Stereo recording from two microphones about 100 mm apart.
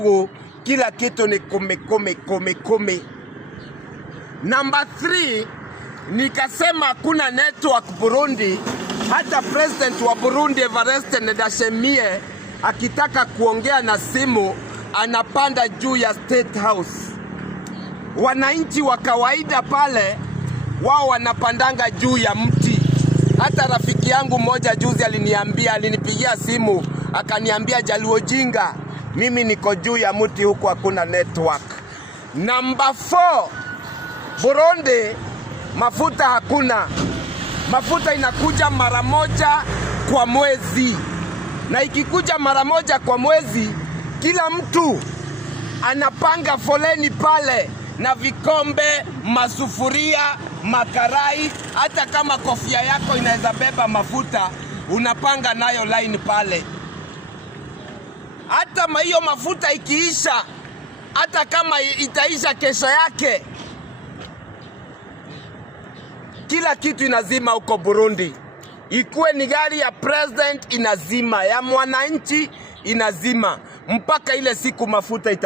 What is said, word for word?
Kila kitu ni kumi kumi kumi kumi. Number three, nikasema kuna network Burundi. Hata president wa Burundi Evariste Ndayishimiye akitaka kuongea na simu anapanda juu ya State House. Wananchi wa kawaida pale wao wanapandanga juu ya mti. Hata rafiki yangu mmoja juzi aliniambia, alinipigia simu akaniambia, Jaluo jinga, mimi niko juu ya mti huko hakuna network. Number four, Burundi mafuta hakuna. Mafuta inakuja mara moja kwa mwezi. Na ikikuja mara moja kwa mwezi, kila mtu anapanga foleni pale na vikombe, masufuria, makarai. Hata kama kofia yako inaweza beba mafuta, unapanga nayo line pale. Hata hiyo mafuta ikiisha, hata kama itaisha kesho yake, kila kitu inazima huko Burundi. Ikuwe ni gari ya president inazima, ya mwananchi inazima, mpaka ile siku mafuta ita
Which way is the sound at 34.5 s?
50° left (ahead or behind).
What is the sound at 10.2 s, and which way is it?
A man's voice, 50° left (ahead or behind).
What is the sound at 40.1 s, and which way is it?
Speech, 55° left (ahead or behind).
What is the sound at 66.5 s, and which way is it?
A man's voice, 60° left (ahead or behind).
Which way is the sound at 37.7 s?
45° left (ahead or behind).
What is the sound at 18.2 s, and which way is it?
A man's voice, 50° left (ahead or behind).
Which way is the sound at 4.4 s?
40° left (ahead or behind).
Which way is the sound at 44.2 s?
45° left (ahead or behind).